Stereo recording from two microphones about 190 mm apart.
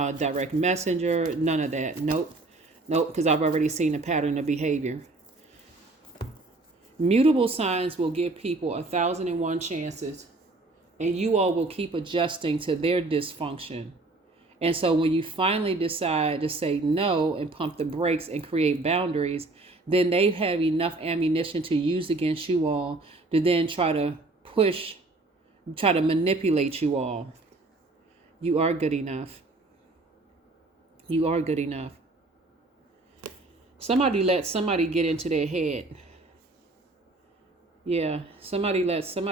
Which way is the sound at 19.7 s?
30° right (ahead or behind).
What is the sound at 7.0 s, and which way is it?
Speech, 30° right (ahead or behind).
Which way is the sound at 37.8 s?
35° right (ahead or behind).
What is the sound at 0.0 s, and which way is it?
Speech, 40° right (ahead or behind).